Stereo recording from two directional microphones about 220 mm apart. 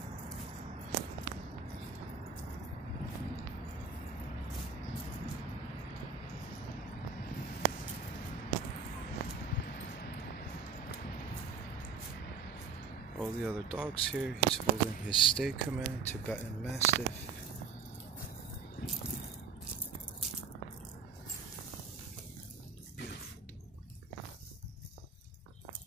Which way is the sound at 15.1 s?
20° left (ahead or behind).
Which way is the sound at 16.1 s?
10° left (ahead or behind).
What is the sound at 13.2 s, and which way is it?
Speech, 5° right (ahead or behind).